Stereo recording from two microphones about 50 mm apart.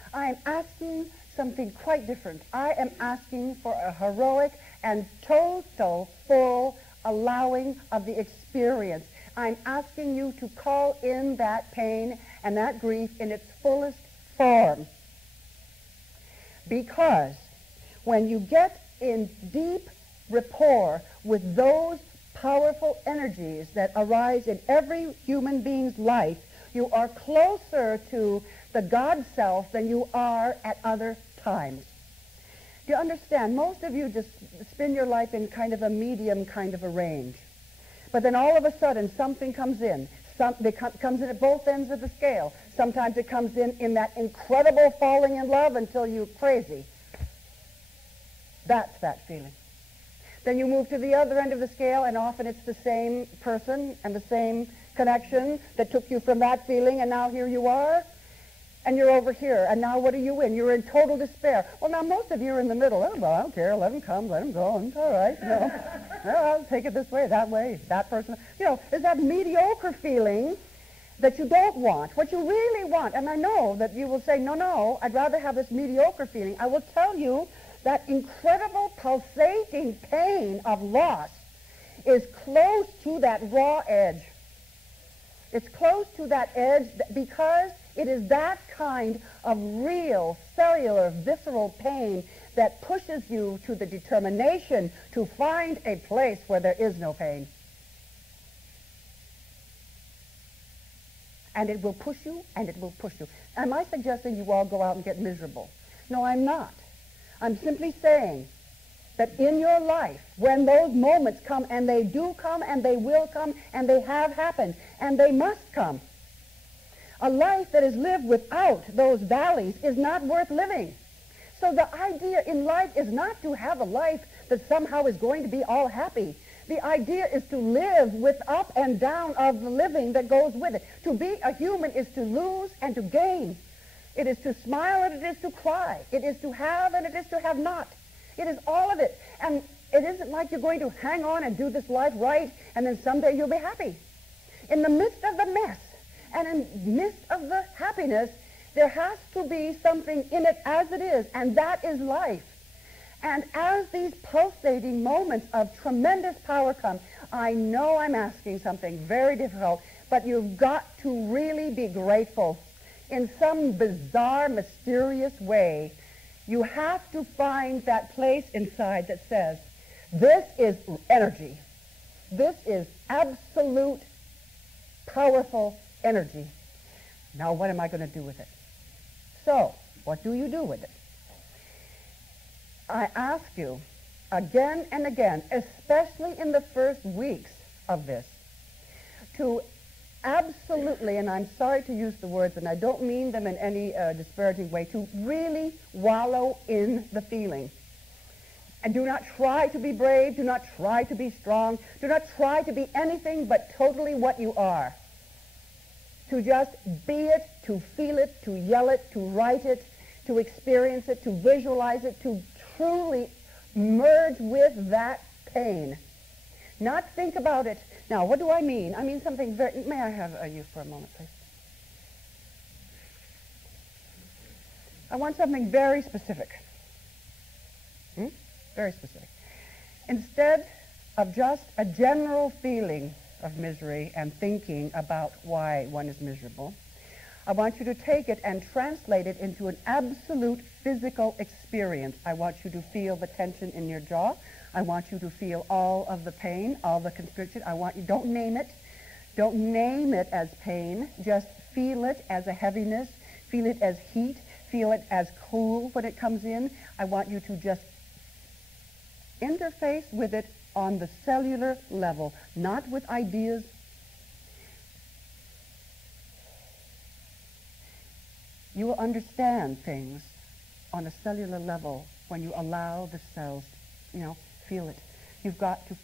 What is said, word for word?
I am asking something quite different. I am asking for a heroic and total, full allowing of the experience. I'm asking you to call in that pain and that grief in its fullest form. Because when you get in deep rapport with those powerful energies that arise in every human being's life, you are closer to the God self than you are at other times. Do you understand? Most of you just spend your life in kind of a medium kind of a range. But then all of a sudden something comes in. Some, it com- comes in at both ends of the scale. Sometimes it comes in in that incredible falling in love until you're crazy. That's that feeling. Then you move to the other end of the scale, and often it's the same person and the same connection that took you from that feeling, and now here you are, and you're over here, and now what are you in? You're in total despair. Well, now most of you are in the middle. Oh, well, I don't care. Let him come. Let him go. It's all right. No. Well, I'll take it this way, that way, that person. You know, there's that mediocre feeling that you don't want, what you really want. And I know that you will say, no, no, I'd rather have this mediocre feeling. I will tell you that incredible pulsating pain of loss is close to that raw edge. It's close to that edge because it is that kind of real, cellular, visceral pain that pushes you to the determination to find a place where there is no pain. And it will push you, and it will push you. Am I suggesting you all go out and get miserable? No, I'm not. I'm simply saying that in your life, when those moments come, and they do come, and they will come, and they have happened, and they must come, a life that is lived without those valleys is not worth living. So the idea in life is not to have a life that somehow is going to be all happy. The idea is to live with up and down of the living that goes with it. To be a human is to lose and to gain. It is to smile and it is to cry. It is to have and it is to have not. It is all of it. And it isn't like you're going to hang on and do this life right and then someday you'll be happy. In the midst of the mess and in the midst of the happiness, there has to be something in it as it is, and that is life. And as these pulsating moments of tremendous power come, I know I'm asking something very difficult, but you've got to really be grateful. In some bizarre, mysterious way, you have to find that place inside that says, this is energy. This is absolute, powerful energy. Now what am I going to do with it? So, what do you do with it? I ask you again and again, especially in the first weeks of this, to absolutely, and I'm sorry to use the words, and I don't mean them in any uh, disparaging way, to really wallow in the feeling. And do not try to be brave, do not try to be strong, do not try to be anything but totally what you are. To just be it, to feel it, to yell it, to write it, to experience it, to visualize it, to truly merge with that pain. Not think about it. Now, what do I mean? I mean something very... May I have uh, you for a moment, please? I want something very specific. Hmm? Very specific. Instead of just a general feeling of misery and thinking about why one is miserable, I want you to take it and translate it into an absolute physical experience. I want you to feel the tension in your jaw. I want you to feel all of the pain, all the constriction. I want you, don't name it. Don't name it as pain. Just feel it as a heaviness. Feel it as heat. Feel it as cool when it comes in. I want you to just interface with it on the cellular level, not with ideas. You will understand things on a cellular level when you allow the cells, you know, feel it. You've got to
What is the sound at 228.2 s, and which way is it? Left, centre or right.
A woman's voice, centre.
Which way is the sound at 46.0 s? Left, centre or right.
Centre.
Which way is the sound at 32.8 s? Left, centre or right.
Centre.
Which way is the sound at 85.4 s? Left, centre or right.
Centre.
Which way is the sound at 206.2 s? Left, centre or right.
Centre.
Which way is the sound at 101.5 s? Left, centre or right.
Centre.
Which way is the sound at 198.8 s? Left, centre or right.
Centre.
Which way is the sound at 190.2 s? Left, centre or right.
Centre.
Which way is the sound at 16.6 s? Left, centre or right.
Centre.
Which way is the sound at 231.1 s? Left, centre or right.
Centre.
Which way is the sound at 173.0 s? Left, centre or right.
Centre.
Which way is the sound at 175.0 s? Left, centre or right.
Centre.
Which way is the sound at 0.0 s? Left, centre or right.
Centre.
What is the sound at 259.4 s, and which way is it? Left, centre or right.
A woman's voice, centre.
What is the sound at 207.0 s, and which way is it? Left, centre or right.
A woman's voice, centre.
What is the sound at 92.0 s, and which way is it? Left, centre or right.
A man's voice, centre.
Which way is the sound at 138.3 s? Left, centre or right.
Centre.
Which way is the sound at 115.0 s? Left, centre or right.
Centre.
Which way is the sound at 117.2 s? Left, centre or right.
Centre.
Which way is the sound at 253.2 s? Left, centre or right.
Centre.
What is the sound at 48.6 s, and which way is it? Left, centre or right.
A man's voice, centre.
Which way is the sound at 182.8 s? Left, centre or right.
Centre.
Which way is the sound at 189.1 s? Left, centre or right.
Centre.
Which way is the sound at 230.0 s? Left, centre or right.
Centre.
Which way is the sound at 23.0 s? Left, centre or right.
Centre.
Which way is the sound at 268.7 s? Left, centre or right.
Centre.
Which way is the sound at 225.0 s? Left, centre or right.
Centre.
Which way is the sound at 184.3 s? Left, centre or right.
Centre.